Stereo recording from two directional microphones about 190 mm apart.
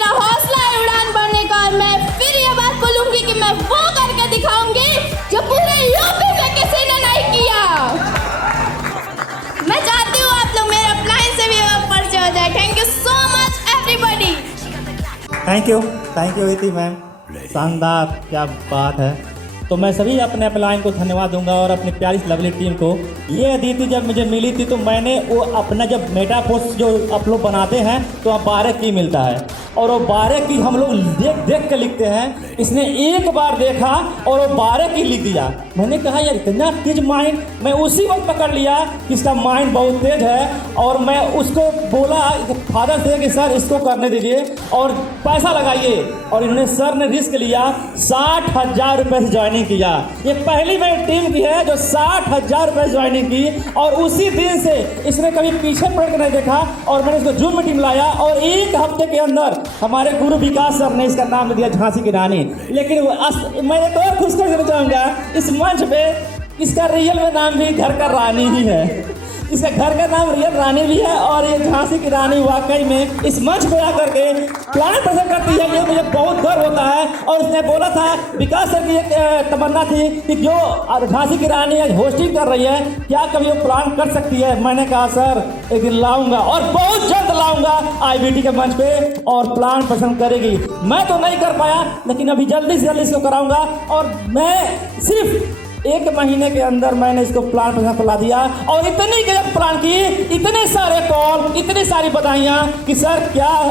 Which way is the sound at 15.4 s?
10° right (ahead or behind).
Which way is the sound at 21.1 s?
30° right (ahead or behind).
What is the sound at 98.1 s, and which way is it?
A man's voice, 30° right (ahead or behind).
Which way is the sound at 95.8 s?
30° right (ahead or behind).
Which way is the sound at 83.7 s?
25° right (ahead or behind).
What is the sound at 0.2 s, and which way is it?
Music, 25° right (ahead or behind).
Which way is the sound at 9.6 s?
5° right (ahead or behind).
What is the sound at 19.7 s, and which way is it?
Speech, 30° right (ahead or behind).